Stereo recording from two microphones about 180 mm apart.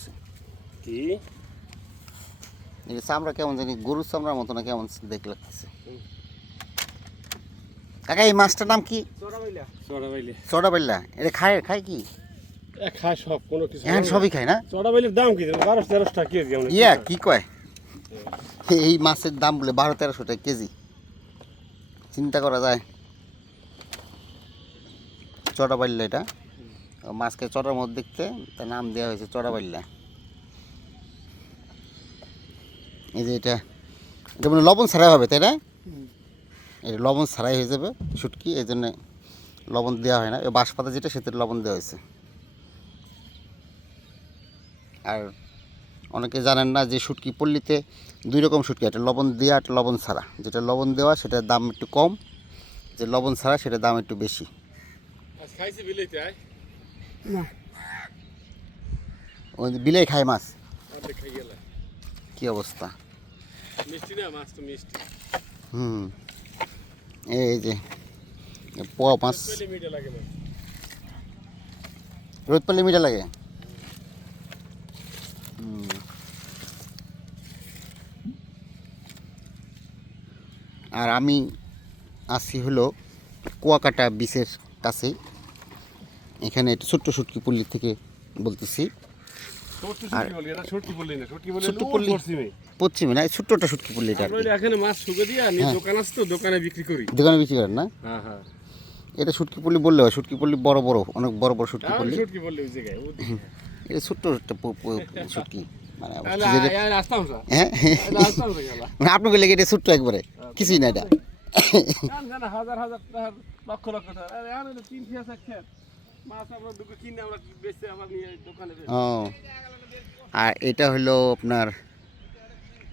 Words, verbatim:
কি এই চামড়া কেমন জানি গরুর চামড়ার মতো না কেমন দেখতে লাগতেছে। কাকা এই মাছটার নাম কি? চড়াবাইলা। চড়াবাইলা। চড়াবাইলা এটা খায় খায় কি? এ খায় সব, কোনো কিছু এখন সবই খায় না? চড়াবাইলার দাম কি? বারোশো তেরোশো টাকা কেজি। আমরা ইয়া কি কয় এই মাছের দাম বলে বারো তেরোশো টাকা কেজি, চিন্তা করা যায়। চড়াবাইলা এটা মাছকে চড়ার মধ্যে দেখতে তার নাম দেওয়া হয়েছে চড়াবাইলা। এই যে এটা এটা মানে লবণ ছাড়াই হবে তাই না? এটা লবণ ছাড়াই হয়ে যাবে শুটকি, এই জন্যে লবণ দেওয়া হয় না। এই বাঁশ পাতা যেটা সেটার লবণ দেওয়া হয়েছে। আর অনেকে জানেন না যে শুটকি পল্লীতে দুই রকম শুটকি, একটা লবণ দেওয়া একটা লবণ ছাড়া। যেটা লবণ দেওয়া সেটার দাম একটু কম, যে লবণ ছাড়া সেটার দাম একটু বেশি। ওই বিলাই খায় মাছ, কি অবস্থা? মিষ্টি না মাছ তো মিষ্টি। হুম এই যে পোয়া মাছ রোদ পেলে মিঠা লাগে। হুম আর আমি আসি হলো কুয়াকাটা বিচের কাছেই, এখানে একটা ছোট্ট শুটকি পল্লী থেকে বলতেছি। পশ্চিমে না ছোট্টটা শুটকি পল্লী, এখানে মাছ শুকে দিয়ে দোকান আছে তো দোকানে বিক্রি করি। দোকানে বিক্রি করেন না? হ্যাঁ হ্যাঁ এটা শুটকি পল্লী বললে হয়। শুটকি পল্লী বড় বড় অনেক বড় বড় শুটকি পল্লী। শুটকি পল্লী ওই জায়গায় এটা ছোট্ট একটা শুটকি মানে হ্যাঁ আপনাকে লেগে এটা ছোট্ট একবারে কিছুই না। এটা হাজার হাজার লক্ষ লক্ষ ও আর এটা হলো আপনার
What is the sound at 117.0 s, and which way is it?
Speech, 70° left (ahead or behind).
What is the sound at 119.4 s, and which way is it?
Speech, 35° left (ahead or behind).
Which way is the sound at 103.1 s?
20° left (ahead or behind).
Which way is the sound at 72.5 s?
20° left (ahead or behind).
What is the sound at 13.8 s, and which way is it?
Speech, 5° left (ahead or behind).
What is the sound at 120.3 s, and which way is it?
A man's voice, 15° left (ahead or behind).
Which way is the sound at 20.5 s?
20° left (ahead or behind).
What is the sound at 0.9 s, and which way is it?
Speech, 55° left (ahead or behind).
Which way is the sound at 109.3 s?
10° left (ahead or behind).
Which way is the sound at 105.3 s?
30° left (ahead or behind).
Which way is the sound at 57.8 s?
30° right (ahead or behind).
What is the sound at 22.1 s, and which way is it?
Speech, 20° left (ahead or behind).